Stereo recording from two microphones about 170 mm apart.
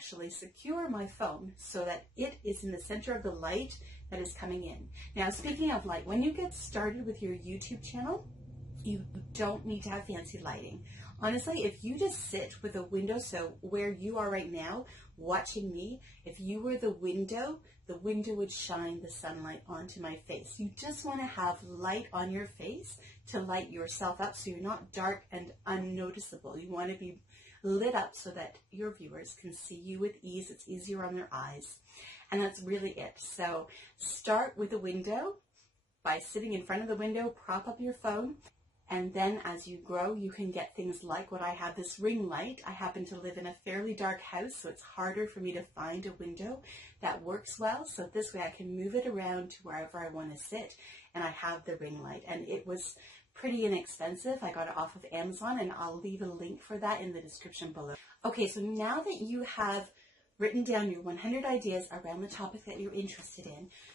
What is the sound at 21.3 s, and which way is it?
Speech, 15° right (ahead or behind).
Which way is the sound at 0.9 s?
15° right (ahead or behind).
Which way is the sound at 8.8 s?
15° right (ahead or behind).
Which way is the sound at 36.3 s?
15° right (ahead or behind).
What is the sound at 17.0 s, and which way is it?
Speech, 15° right (ahead or behind).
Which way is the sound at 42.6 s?
15° right (ahead or behind).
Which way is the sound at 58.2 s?
10° right (ahead or behind).